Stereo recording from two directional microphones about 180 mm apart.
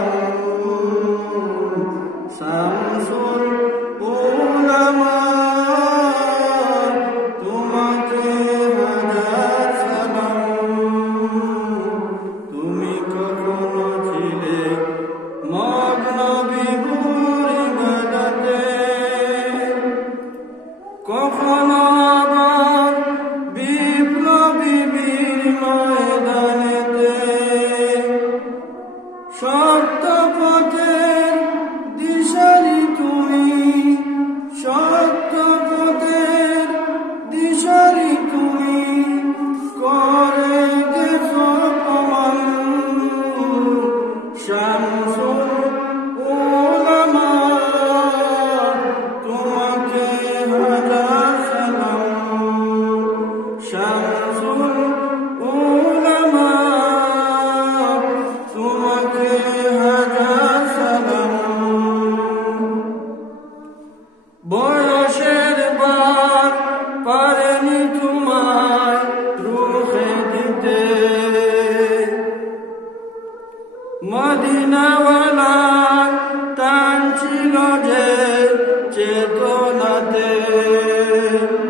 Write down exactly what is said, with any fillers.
শামসুল উলামা তোমাকে হাজার সালাম। তুমি কখনো ছিলে মগ্ন বিভোর ইবাদতে, কখনো আবার বিপ্লবী বীর ময়দানেতে। সত্য পথের দিশারি তুমি, সত্য পথের দিশারি তুমি, করে গেছো প্রমাণ। শামসুল উলামা তোমাকে হাজার সালাম। শামসুল উলামা তোমাকে হাজার সালাম। বয়সের বার পারেনি তোমায় রুখে দিতে, মদিনাওয়ালার টান ছিল যে চেতনাতে।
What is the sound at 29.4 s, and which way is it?
Chant, 15° right (ahead or behind).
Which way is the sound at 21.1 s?
10° right (ahead or behind).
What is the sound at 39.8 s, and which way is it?
Chant, 20° right (ahead or behind).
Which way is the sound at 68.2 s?
10° right (ahead or behind).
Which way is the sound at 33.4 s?
20° right (ahead or behind).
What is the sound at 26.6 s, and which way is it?
Mantra, 15° right (ahead or behind).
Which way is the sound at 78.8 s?
5° right (ahead or behind).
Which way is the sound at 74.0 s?
5° right (ahead or behind).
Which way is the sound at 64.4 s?
15° right (ahead or behind).